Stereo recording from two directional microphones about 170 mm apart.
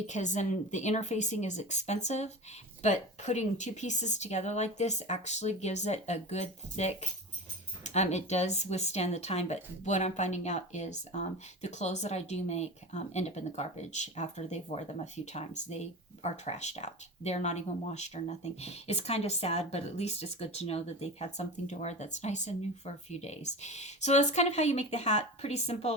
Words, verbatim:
because then the interfacing is expensive, but putting two pieces together like this actually gives it a good thick, um, it does withstand the time, but what I'm finding out is um, the clothes that I do make um, end up in the garbage after they've worn them a few times. They are trashed out. They're not even washed or nothing. It's kind of sad, but at least it's good to know that they've had something to wear that's nice and new for a few days. So that's kind of how you make the hat. Pretty simple.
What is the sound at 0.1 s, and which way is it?
Speech, 45° left (ahead or behind).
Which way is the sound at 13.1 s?
40° left (ahead or behind).